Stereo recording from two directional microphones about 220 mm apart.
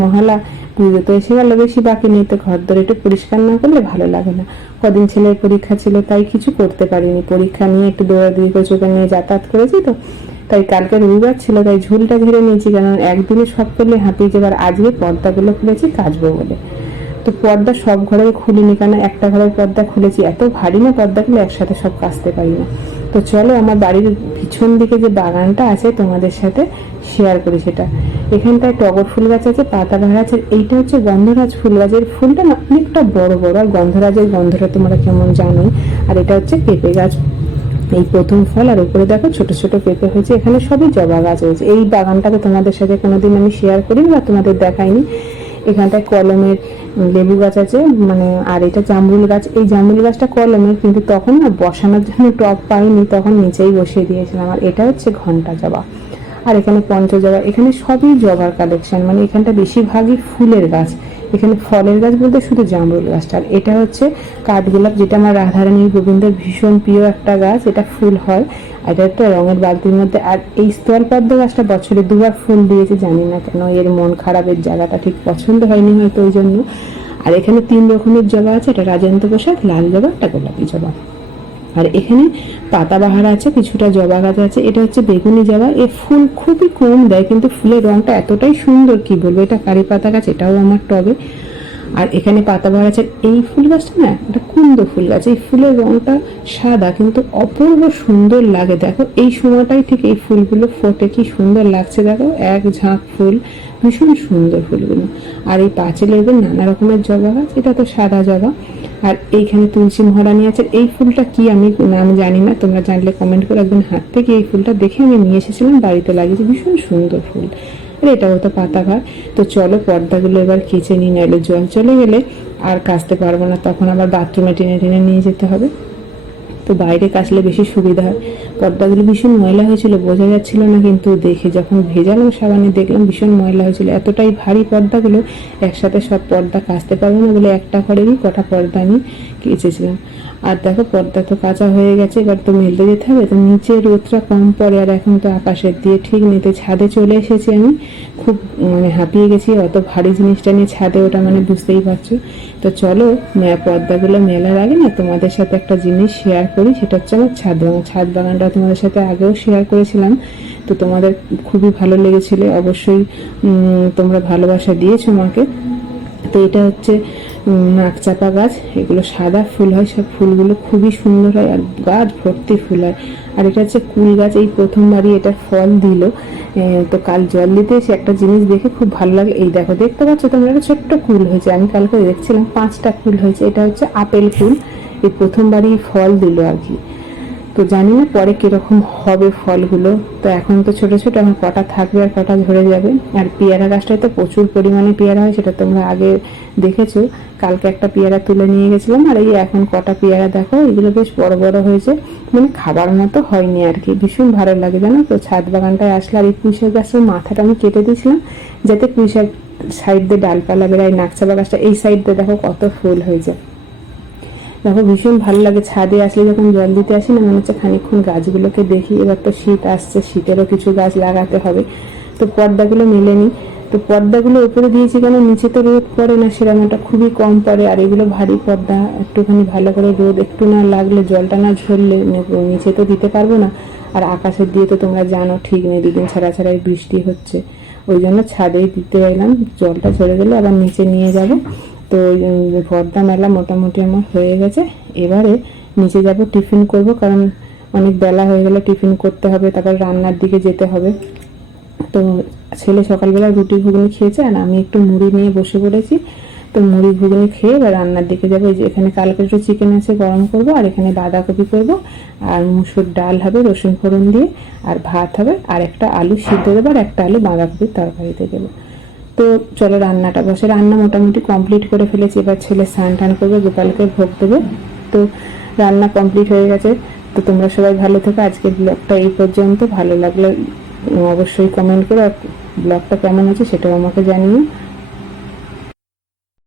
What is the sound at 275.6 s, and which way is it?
Speech, 20° right (ahead or behind).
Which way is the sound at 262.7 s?
20° right (ahead or behind).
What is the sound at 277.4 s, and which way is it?
Speech, 15° right (ahead or behind).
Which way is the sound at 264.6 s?
25° right (ahead or behind).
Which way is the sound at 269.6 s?
20° right (ahead or behind).